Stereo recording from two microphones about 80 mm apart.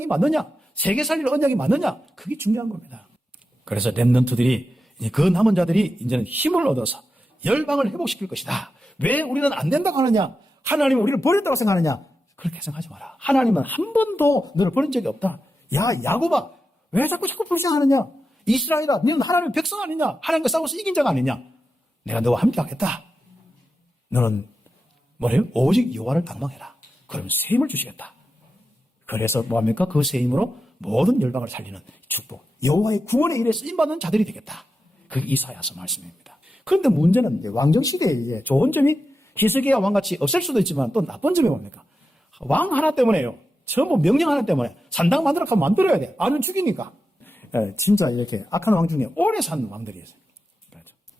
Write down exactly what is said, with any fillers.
맞느냐? 세계 살릴 언약이 맞느냐? 그게 중요한 겁니다. 그래서 렘넌트들이, 그 남은 자들이 이제는 힘을 얻어서 열방을 회복시킬 것이다. 왜 우리는 안 된다고 하느냐? 하나님은 우리를 버렸다고 생각하느냐? 그렇게 생각하지 마라. 하나님은 한 번도 너를 버린 적이 없다. 야, 야곱아, 왜 자꾸 자꾸 불쌍하느냐? 이스라엘아, 너는 하나님의 백성 아니냐? 하나님과 싸워서 이긴 자가 아니냐? 내가 너와 함께 하겠다. 너는 뭐래요? 오직 여호와를 방망해라. 그러면 새 힘을 주시겠다. 그래서 뭐합니까? 그 새 힘으로 모든 열방을 살리는 축복, 여호와의 구원의 일에 쓰임받는 자들이 되겠다. 그게 이사야서 말씀입니다. 그런데 문제는 이제 왕정시대에 이제 좋은 점이 히스기야 왕같이 없앨 수도 있지만 또 나쁜 점이 뭡니까? 왕 하나 때문에요. 전부 명령 하나 때문에 산당 만들어 가면 만들어야 돼. 아니면 죽이니까. 진짜 이렇게 악한 왕 중에 오래 산 왕들이 있어요.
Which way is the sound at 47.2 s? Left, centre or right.
Left.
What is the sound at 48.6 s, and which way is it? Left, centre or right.
Speech, left.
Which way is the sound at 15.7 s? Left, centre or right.
Left.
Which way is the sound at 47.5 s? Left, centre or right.
Left.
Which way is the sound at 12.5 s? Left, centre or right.
Centre.